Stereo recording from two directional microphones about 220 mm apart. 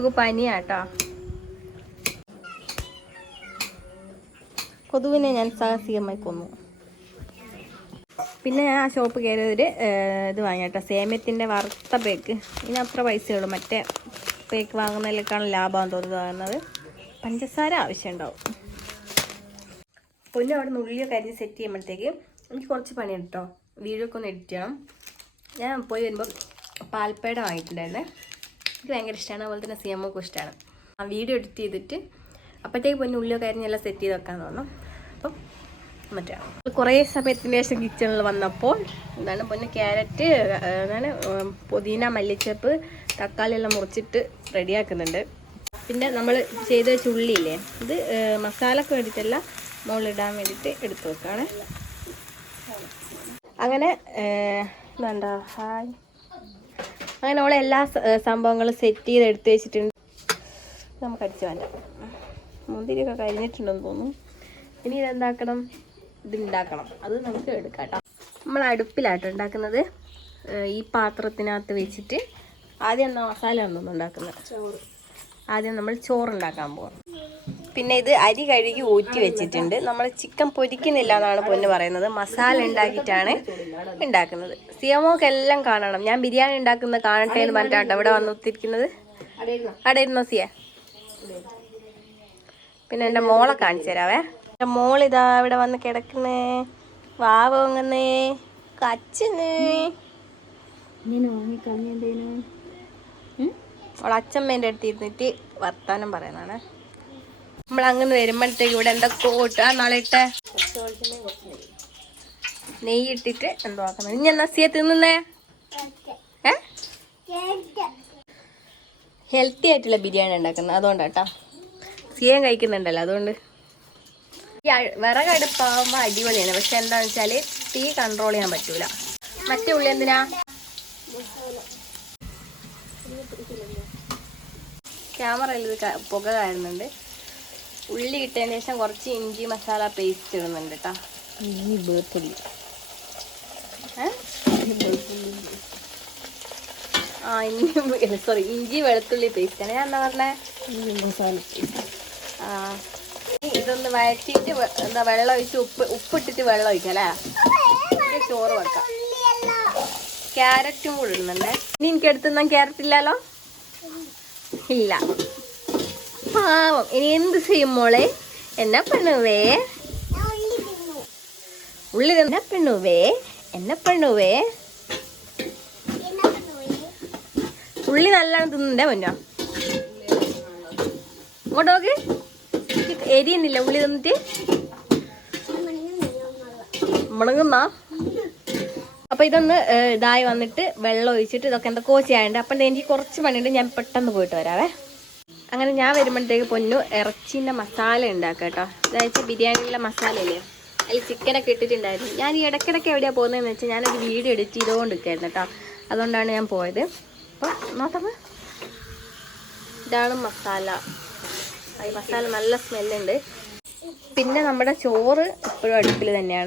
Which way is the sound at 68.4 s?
Centre (ahead or behind).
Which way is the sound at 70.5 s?
15° left (ahead or behind).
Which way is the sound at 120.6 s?
35° left (ahead or behind).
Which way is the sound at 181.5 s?
10° left (ahead or behind).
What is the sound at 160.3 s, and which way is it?
Stir, centre (ahead or behind).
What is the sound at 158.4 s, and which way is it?
Stir, centre (ahead or behind).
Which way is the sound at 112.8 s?
5° left (ahead or behind).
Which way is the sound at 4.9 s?
Centre (ahead or behind).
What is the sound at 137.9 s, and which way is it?
Stir, centre (ahead or behind).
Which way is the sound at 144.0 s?
Centre (ahead or behind).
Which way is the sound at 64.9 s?
10° left (ahead or behind).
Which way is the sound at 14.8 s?
Centre (ahead or behind).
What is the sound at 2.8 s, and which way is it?
Music, centre (ahead or behind).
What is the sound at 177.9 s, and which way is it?
Speech, 10° left (ahead or behind).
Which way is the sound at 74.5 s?
45° left (ahead or behind).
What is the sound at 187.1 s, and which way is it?
Speech, 5° left (ahead or behind).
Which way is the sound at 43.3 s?
Centre (ahead or behind).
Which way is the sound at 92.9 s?
10° left (ahead or behind).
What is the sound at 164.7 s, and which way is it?
Stir, 5° left (ahead or behind).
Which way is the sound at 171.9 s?
5° left (ahead or behind).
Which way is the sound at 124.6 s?
10° left (ahead or behind).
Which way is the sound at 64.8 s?
15° left (ahead or behind).